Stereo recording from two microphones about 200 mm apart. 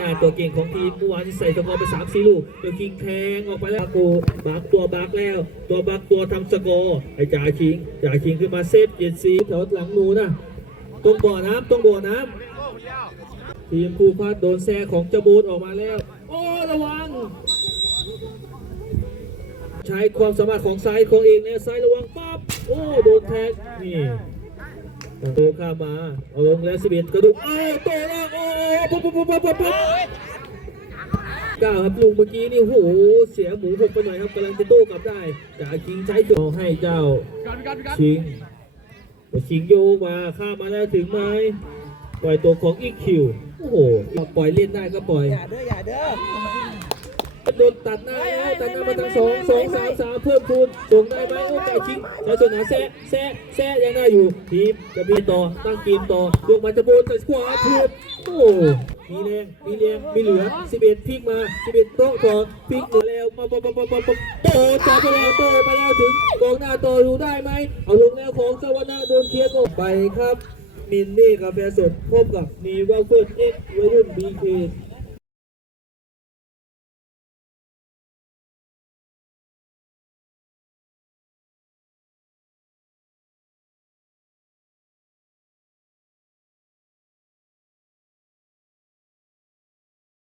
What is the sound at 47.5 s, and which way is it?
Speech, 35° right (ahead or behind).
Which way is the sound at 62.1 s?
50° right (ahead or behind).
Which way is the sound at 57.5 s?
35° left (ahead or behind).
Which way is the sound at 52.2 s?
40° right (ahead or behind).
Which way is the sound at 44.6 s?
50° right (ahead or behind).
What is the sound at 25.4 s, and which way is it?
Speech, 55° right (ahead or behind).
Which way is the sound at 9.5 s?
20° right (ahead or behind).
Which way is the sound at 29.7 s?
30° left (ahead or behind).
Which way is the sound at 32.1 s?
60° right (ahead or behind).